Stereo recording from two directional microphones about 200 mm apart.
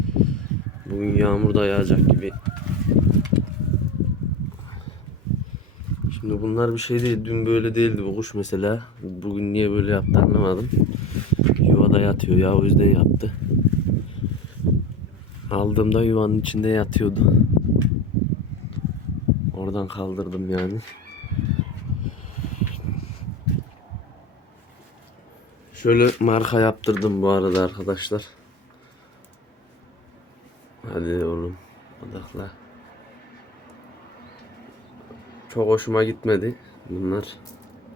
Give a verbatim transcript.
Bugün yağmur da yağacak gibi. Şimdi bunlar bir şey değil. Dün böyle değildi bu kuş mesela. Bugün niye böyle yaptı anlamadım. Yuvada yatıyor ya, o yüzden yaptı. Aldığımda yuvanın içinde yatıyordu. Oradan kaldırdım yani. Şöyle marka yaptırdım bu arada arkadaşlar. Hadi oğlum odakla. Çok hoşuma gitmedi bunlar.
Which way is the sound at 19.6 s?
25° left (ahead or behind).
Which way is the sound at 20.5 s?
15° left (ahead or behind).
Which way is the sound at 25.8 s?
45° left (ahead or behind).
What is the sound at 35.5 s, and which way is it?
Speech, 20° left (ahead or behind).